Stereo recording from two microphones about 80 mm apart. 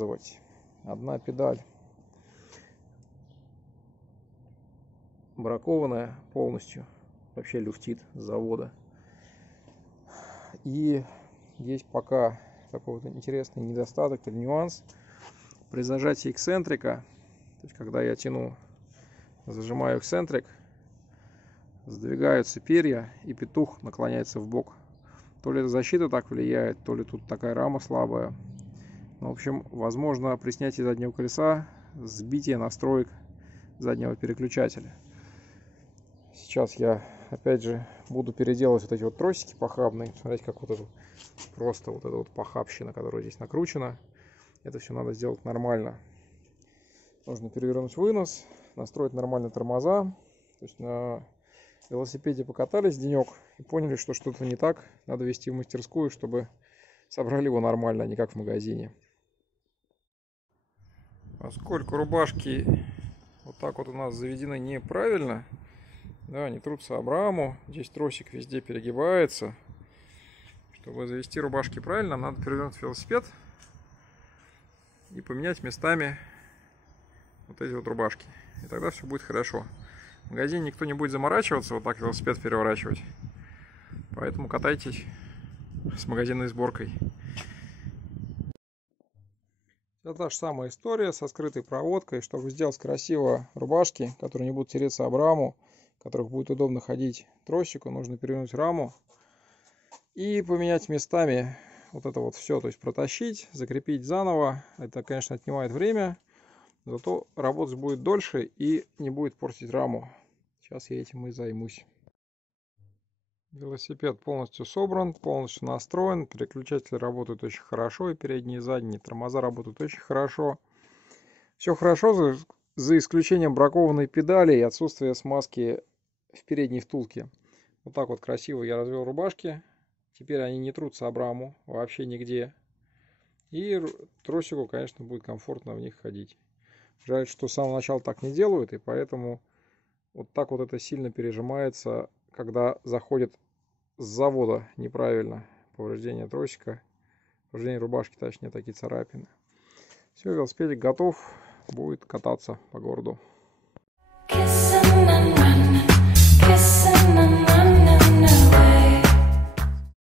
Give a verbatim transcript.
Одна педаль бракованная полностью, вообще люфтит с завода. И есть пока такой вот интересный недостаток или нюанс. При зажатии эксцентрика, то есть когда я тяну, зажимаю эксцентрик, сдвигаются перья и петух наклоняется в бок. То ли это защита так влияет, то ли тут такая рама слабая. В общем, возможно при снятии заднего колеса сбитие настроек заднего переключателя. Сейчас я опять же буду переделывать вот эти вот тросики похабные. Смотрите, как вот это просто вот эта вот похабщина, которая здесь накручена. Это все надо сделать нормально. Нужно перевернуть вынос, настроить нормально тормоза. То есть на велосипеде покатались денек и поняли, что что-то не так. Надо везти в мастерскую, чтобы собрали его нормально, а не как в магазине. Поскольку рубашки вот так вот у нас заведены неправильно, да, они трутся об раму, здесь тросик везде перегибается. Чтобы завести рубашки правильно, надо перевернуть велосипед и поменять местами вот эти вот рубашки. И тогда все будет хорошо. В магазине никто не будет заморачиваться, вот так велосипед переворачивать. Поэтому катайтесь с магазинной сборкой. Это та же самая история со скрытой проводкой. Чтобы сделать красиво рубашки, которые не будут тереться об раму, в которых будет удобно ходить тросику, нужно перевернуть раму и поменять местами вот это вот все. То есть протащить, закрепить заново. Это, конечно, отнимает время, зато работать будет дольше и не будет портить раму. Сейчас я этим и займусь. Велосипед полностью собран, полностью настроен. Переключатели работают очень хорошо, и передние и задние. Тормоза работают очень хорошо. Все хорошо, за, за исключением бракованной педали и отсутствия смазки в передней втулке. Вот так вот красиво я развел рубашки. Теперь они не трутся об раму вообще нигде. И тросику, конечно, будет комфортно в них ходить. Жаль, что с самого начала так не делают, и поэтому вот так вот это сильно пережимается, когда заходит с завода неправильно. Повреждение тросика, повреждение рубашки, точнее, такие царапины. Все, велосипедик готов, будет кататься по городу.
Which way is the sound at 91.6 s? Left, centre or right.
Centre.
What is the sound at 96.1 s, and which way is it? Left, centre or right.
Speech, right.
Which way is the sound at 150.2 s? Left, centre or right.
Right.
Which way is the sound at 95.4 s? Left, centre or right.
Right.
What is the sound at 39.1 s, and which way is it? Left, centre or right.
Speech, right.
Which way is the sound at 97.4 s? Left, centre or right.
Centre.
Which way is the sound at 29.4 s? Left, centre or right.
Right.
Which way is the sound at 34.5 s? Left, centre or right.
Centre.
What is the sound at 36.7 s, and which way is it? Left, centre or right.
Speech, right.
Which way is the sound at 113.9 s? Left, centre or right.
Centre.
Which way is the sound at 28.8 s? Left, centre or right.
Right.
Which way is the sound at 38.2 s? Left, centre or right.
Right.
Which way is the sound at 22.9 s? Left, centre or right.
Right.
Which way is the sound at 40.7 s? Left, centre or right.
Centre.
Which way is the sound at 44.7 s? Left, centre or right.
Right.